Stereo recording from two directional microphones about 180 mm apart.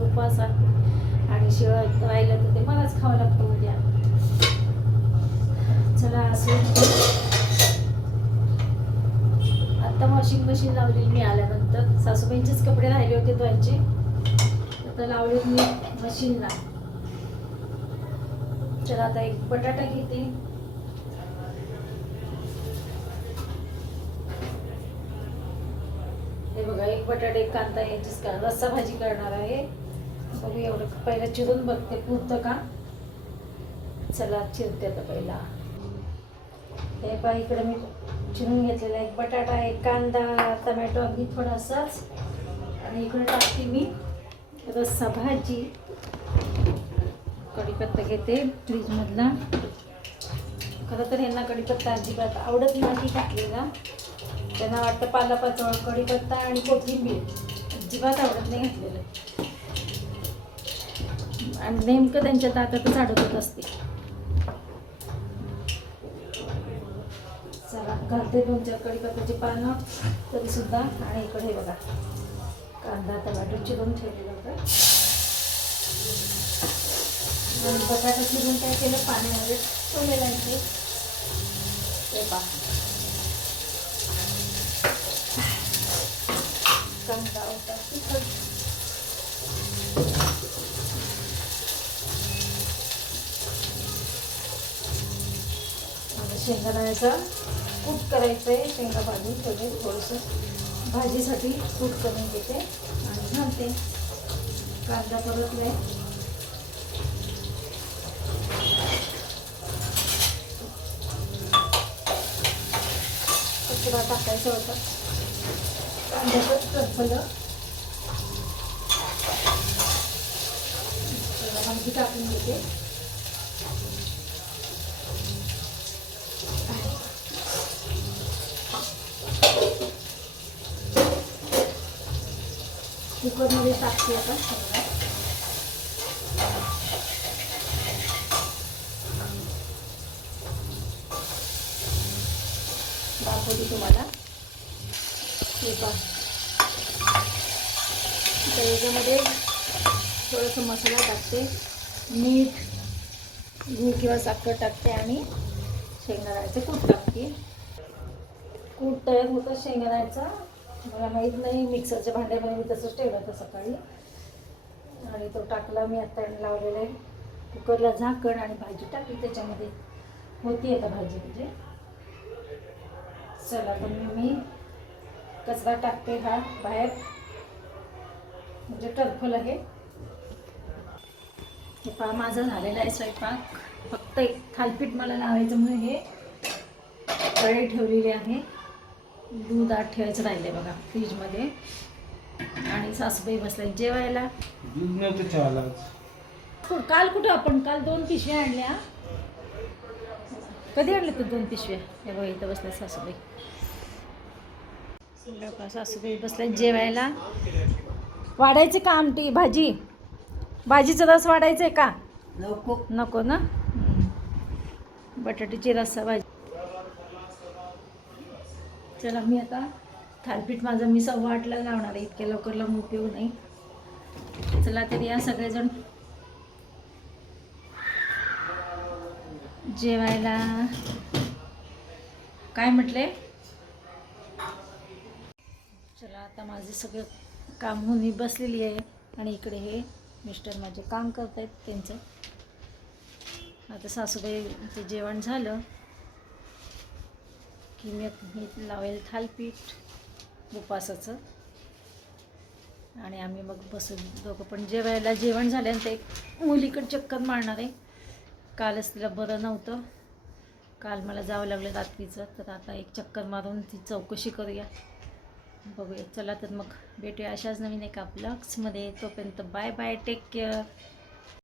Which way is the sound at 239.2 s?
30° left (ahead or behind).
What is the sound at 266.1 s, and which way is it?
A woman's voice, 5° left (ahead or behind).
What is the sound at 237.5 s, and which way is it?
A woman's voice, 5° left (ahead or behind).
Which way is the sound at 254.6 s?
Centre (ahead or behind).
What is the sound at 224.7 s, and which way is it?
A woman's voice, centre (ahead or behind).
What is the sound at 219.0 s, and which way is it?
A woman's voice, 5° left (ahead or behind).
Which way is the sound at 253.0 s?
5° left (ahead or behind).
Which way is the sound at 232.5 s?
Centre (ahead or behind).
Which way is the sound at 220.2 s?
Centre (ahead or behind).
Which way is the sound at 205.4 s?
5° left (ahead or behind).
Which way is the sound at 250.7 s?
Centre (ahead or behind).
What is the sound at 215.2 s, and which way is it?
A woman's voice, 5° left (ahead or behind).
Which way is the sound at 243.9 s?
5° left (ahead or behind).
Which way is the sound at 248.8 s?
Centre (ahead or behind).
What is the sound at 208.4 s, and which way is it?
A woman's voice, 20° left (ahead or behind).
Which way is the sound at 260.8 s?
5° left (ahead or behind).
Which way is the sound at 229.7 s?
Centre (ahead or behind).